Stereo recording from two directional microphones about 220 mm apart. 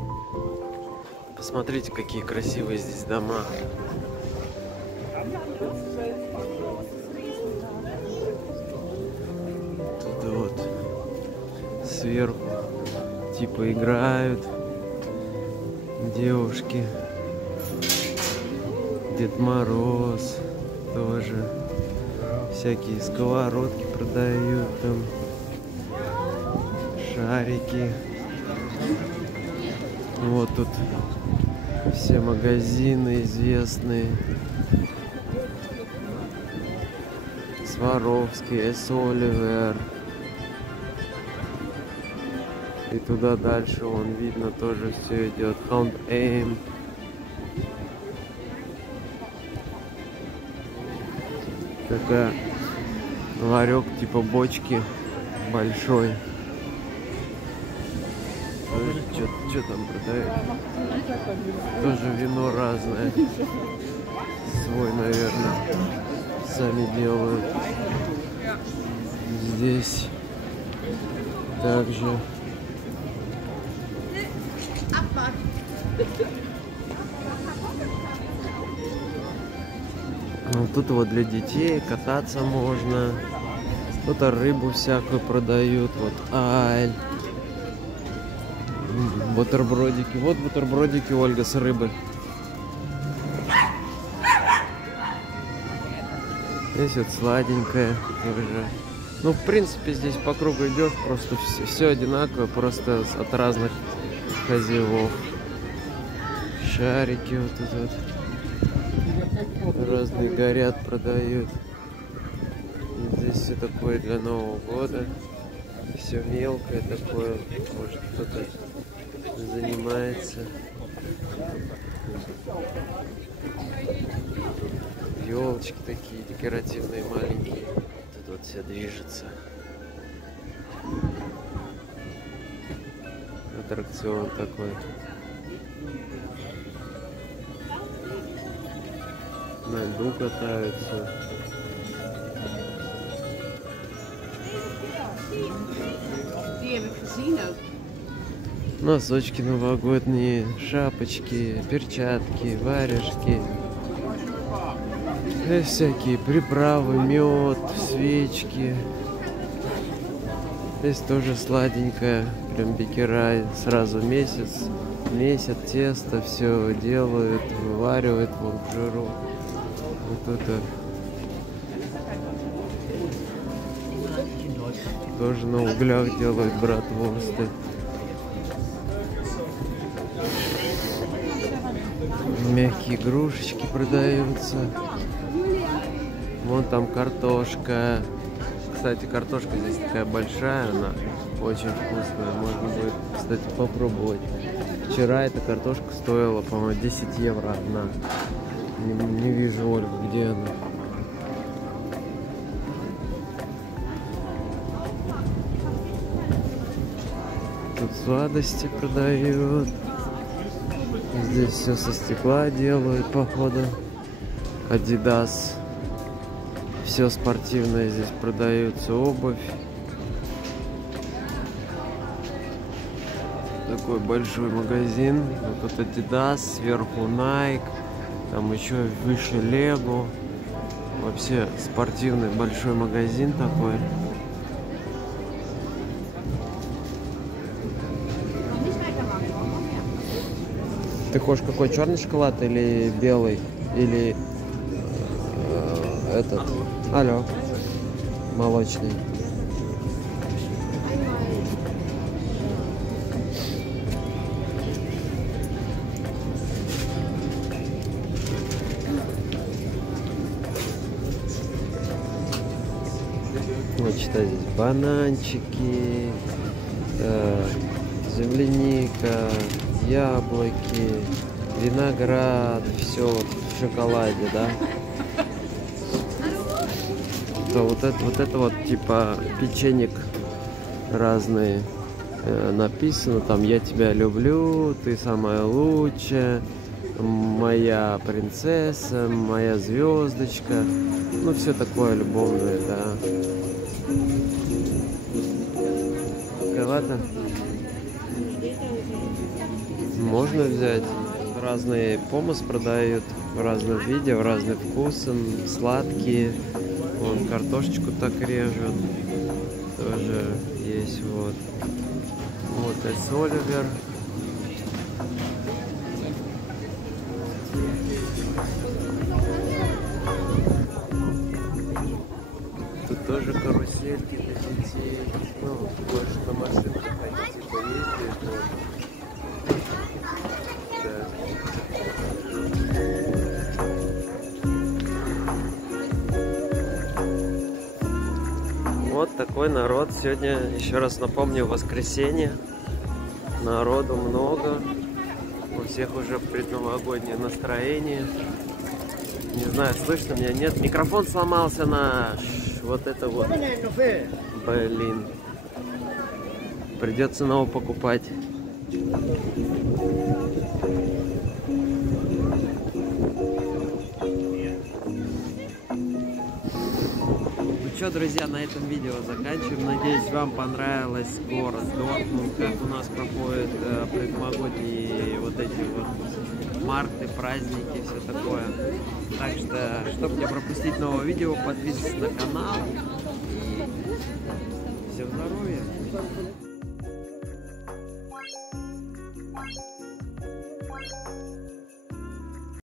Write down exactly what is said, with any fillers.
Посмотрите, какие красивые здесь дома. Тут вот сверху типа играют девушки. Дед Мороз тоже. Всякие сковородки продают там. Шарики. Вот тут все магазины известные. Сваровский, Соливер. И туда дальше вон видно тоже все идет. Hound Aim. Такая ларек типа бочки большой. Что там продают? Тоже вино разное. Свой, наверное, сами делают. Здесь также ну, тут вот для детей кататься можно. Тут рыбу всякую продают. Вот аль. Бутербродики. Вот бутербродики, Ольга, с рыбы. Здесь вот сладенькое тоже. Ну, в принципе, здесь по кругу идешь, просто все, все одинаково, просто от разных хозяев. Шарики вот тут вот. Разные горят, продают. И здесь все такое для Нового года. Все мелкое такое. Может, кто-то занимается. Елочки такие декоративные, маленькие. Тут вот все движется. Аттракцион такой. На льду катаются. Носочки новогодние, шапочки, перчатки, варежки. И всякие приправы, мед, свечки. Здесь тоже сладенькое, прям бекерай. Сразу месяц, месяц тесто, все делают, вываривают вон в жиру. Вот это тоже на углях делают братвурсты. Мягкие игрушечки продаются. Вон там картошка. Кстати, картошка здесь такая большая, она очень вкусная. Можно будет, кстати, попробовать. Вчера эта картошка стоила, по-моему, десять евро одна. Не, не вижу Ольгу, где она. Тут сладости продают. Здесь все со стекла делают, походу. Adidas. Все спортивное здесь продается, обувь. Такой большой магазин. Вот тут Adidas, сверху Nike, там еще выше Lego. Вообще спортивный большой магазин такой. Ты хочешь какой, черный шоколад или белый? Или э, этот? Алло, молочный. Значит, а здесь бананчики, так, земляника, яблоки, виноград, все вот в шоколаде, да? То вот это вот это вот типа печенек разные, э, написано там: я тебя люблю, ты самая лучшая, моя принцесса, моя звездочка, ну все такое любовное, да. Ковато? Можно взять. Разные помос продают в разном виде, в разным вкусом, сладкие. Вон картошечку так режут, тоже есть. Вот вот это Оливер. Тут тоже карусельки для детей. Ну, больше на машинках они типа ездят. Вот. Да. Вот такой народ. Сегодня, еще раз напомню, воскресенье. Народу много. У всех уже предновогоднее настроение. Не знаю, слышно меня? Нет. Микрофон сломался наш. Вот это вот. Блин. Придется нового покупать. Что, друзья, на этом видео заканчиваем. Надеюсь, вам понравилось город Дортмунд, как у нас проходят э, предновогодние вот эти вот марты, праздники, все такое. Так что, чтобы не пропустить новое видео, подписывайтесь на канал. И всем здоровья!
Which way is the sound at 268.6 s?
Centre (ahead or behind).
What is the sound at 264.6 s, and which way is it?
Speech, 5° left (ahead or behind).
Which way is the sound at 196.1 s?
5° left (ahead or behind).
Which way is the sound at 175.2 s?
5° left (ahead or behind).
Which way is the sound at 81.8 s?
Centre (ahead or behind).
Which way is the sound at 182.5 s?
5° left (ahead or behind).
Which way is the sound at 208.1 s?
5° left (ahead or behind).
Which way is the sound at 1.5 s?
Centre (ahead or behind).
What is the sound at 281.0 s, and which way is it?
Speech, 15° right (ahead or behind).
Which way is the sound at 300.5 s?
5° right (ahead or behind).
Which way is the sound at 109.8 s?
20° right (ahead or behind).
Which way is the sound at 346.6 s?
5° right (ahead or behind).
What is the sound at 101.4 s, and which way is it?
Speech, 20° right (ahead or behind).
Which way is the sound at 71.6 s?
20° left (ahead or behind).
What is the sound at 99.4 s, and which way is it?
Speech, centre (ahead or behind).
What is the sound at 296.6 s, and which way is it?
Jingle bell, 15° left (ahead or behind).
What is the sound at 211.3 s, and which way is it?
Speech, 15° left (ahead or behind).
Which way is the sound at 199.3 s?
15° left (ahead or behind).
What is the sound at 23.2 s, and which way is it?
Speech, centre (ahead or behind).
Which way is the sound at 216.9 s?
15° right (ahead or behind).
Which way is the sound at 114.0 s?
Centre (ahead or behind).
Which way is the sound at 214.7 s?
10° right (ahead or behind).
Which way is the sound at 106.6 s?
Centre (ahead or behind).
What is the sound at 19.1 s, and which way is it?
Speech, centre (ahead or behind).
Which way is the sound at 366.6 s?
15° right (ahead or behind).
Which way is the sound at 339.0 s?
5° left (ahead or behind).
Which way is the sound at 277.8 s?
5° right (ahead or behind).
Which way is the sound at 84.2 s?
15° right (ahead or behind).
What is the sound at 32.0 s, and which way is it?
Speech, 15° right (ahead or behind).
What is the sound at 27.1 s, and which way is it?
Speech, centre (ahead or behind).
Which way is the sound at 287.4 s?
15° right (ahead or behind).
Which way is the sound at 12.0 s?
5° right (ahead or behind).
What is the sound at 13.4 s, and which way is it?
Speech, 5° right (ahead or behind).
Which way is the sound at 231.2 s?
Centre (ahead or behind).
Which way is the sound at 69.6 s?
25° left (ahead or behind).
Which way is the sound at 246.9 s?
15° right (ahead or behind).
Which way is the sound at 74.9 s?
55° left (ahead or behind).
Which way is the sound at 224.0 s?
Centre (ahead or behind).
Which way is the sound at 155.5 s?
Centre (ahead or behind).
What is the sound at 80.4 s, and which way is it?
Speech, 10° left (ahead or behind).